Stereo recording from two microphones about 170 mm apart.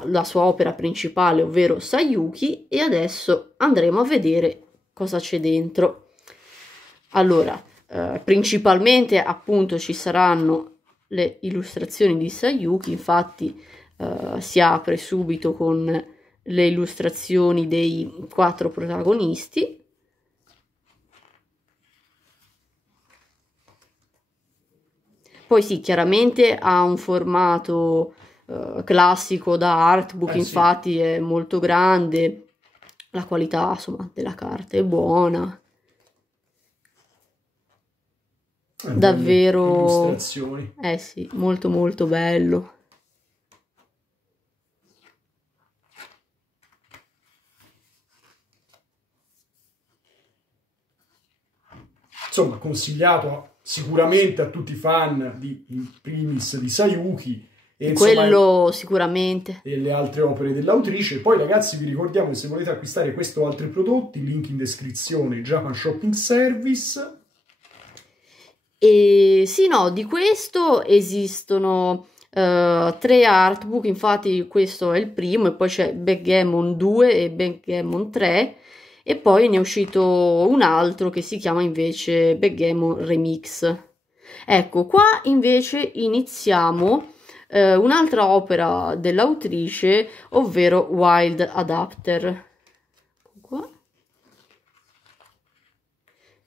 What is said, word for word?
la sua opera principale, ovvero Sayuki, e adesso andremo a vedere cosa c'è dentro. Allora, eh, principalmente appunto ci saranno le illustrazioni di Sayuki, infatti eh, si apre subito con le illustrazioni dei quattro protagonisti. Poi sì, chiaramente ha un formato uh, classico da artbook, eh, infatti sì. È molto grande, la qualità insomma della carta è buona. Eh, davvero illustrazioni. Eh sì, molto molto bello. Insomma, consigliato sicuramente a tutti i fan di in primis di Sayuki e insomma, quello sicuramente, e le altre opere dell'autrice. Poi ragazzi vi ricordiamo che se volete acquistare questo o altri prodotti, link in descrizione, Japan Shopping Service. E sì, no, di questo esistono uh, tre artbook, infatti questo è il primo, e poi c'è Backgammon due e Backgammon tre, e poi ne è uscito un altro che si chiama invece Backgammon Remix. Ecco, qua invece iniziamo eh, un'altra opera dell'autrice, ovvero Wild Adapter. Qua.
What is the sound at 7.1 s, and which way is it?
Speech, centre (ahead or behind).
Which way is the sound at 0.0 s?
Centre (ahead or behind).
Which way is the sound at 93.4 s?
Centre (ahead or behind).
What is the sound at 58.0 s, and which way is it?
Speech, centre (ahead or behind).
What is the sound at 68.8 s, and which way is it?
Speech, centre (ahead or behind).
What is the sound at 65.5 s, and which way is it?
Speech, 25° right (ahead or behind).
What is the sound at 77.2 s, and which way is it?
Speech, centre (ahead or behind).